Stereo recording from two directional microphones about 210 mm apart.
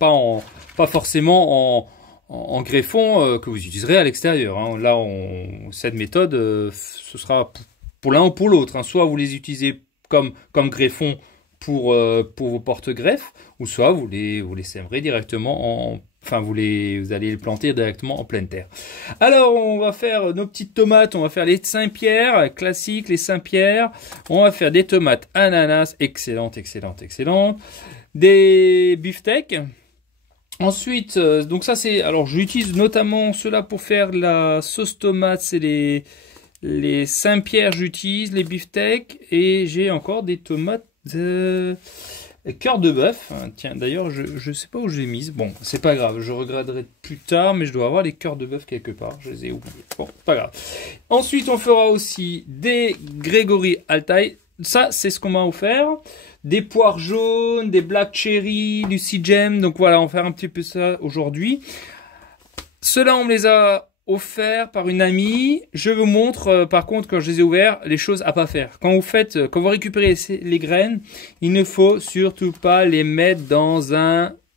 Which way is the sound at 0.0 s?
45° left (ahead or behind).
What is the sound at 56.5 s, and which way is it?
Speech, 40° left (ahead or behind).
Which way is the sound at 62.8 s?
45° left (ahead or behind).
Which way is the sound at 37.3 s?
50° left (ahead or behind).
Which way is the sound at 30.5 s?
40° left (ahead or behind).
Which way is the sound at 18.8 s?
45° left (ahead or behind).